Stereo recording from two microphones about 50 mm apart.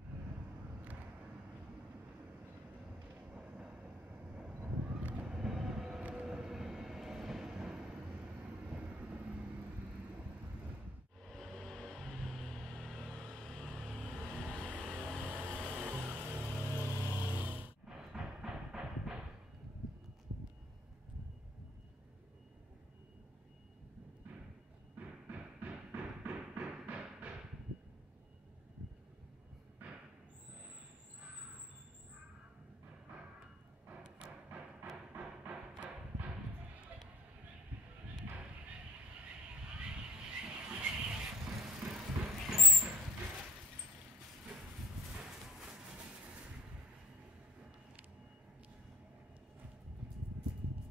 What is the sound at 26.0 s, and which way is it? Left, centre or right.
Music, right.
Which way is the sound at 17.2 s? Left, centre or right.
Right.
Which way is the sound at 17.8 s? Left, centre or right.
Centre.